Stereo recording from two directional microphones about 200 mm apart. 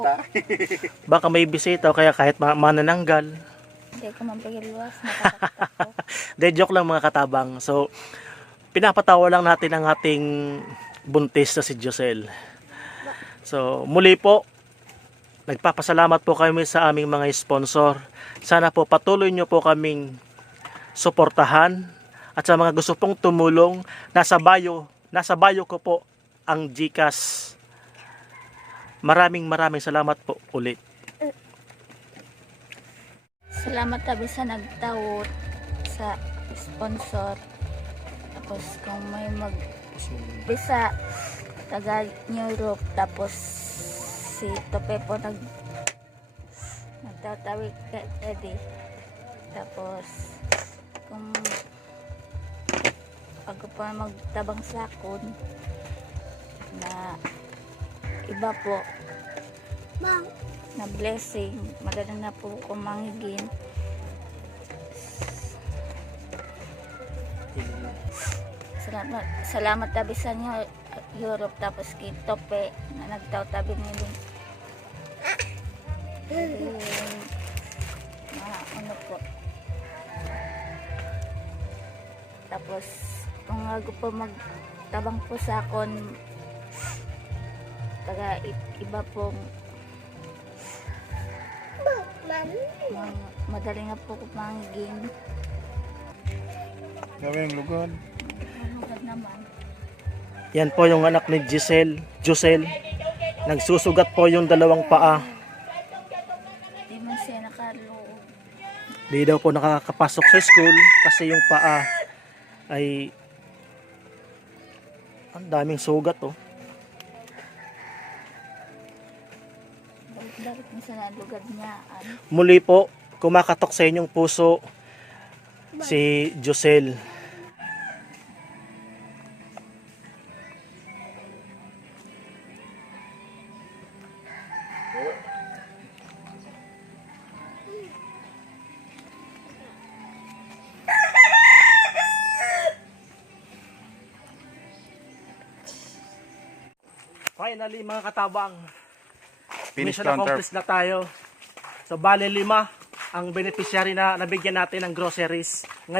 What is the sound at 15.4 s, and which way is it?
Speech, centre (ahead or behind).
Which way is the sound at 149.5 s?
Centre (ahead or behind).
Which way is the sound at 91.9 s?
50° right (ahead or behind).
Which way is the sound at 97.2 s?
45° right (ahead or behind).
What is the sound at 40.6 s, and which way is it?
Speech, 5° right (ahead or behind).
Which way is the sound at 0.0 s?
45° right (ahead or behind).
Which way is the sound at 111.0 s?
Centre (ahead or behind).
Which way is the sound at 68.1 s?
Centre (ahead or behind).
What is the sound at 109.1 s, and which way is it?
A man's voice, centre (ahead or behind).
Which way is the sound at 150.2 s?
5° left (ahead or behind).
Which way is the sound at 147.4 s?
15° left (ahead or behind).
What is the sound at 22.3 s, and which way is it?
Speech, centre (ahead or behind).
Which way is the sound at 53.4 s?
5° right (ahead or behind).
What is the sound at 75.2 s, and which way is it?
Insect, 55° right (ahead or behind).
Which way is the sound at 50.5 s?
35° right (ahead or behind).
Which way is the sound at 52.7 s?
35° right (ahead or behind).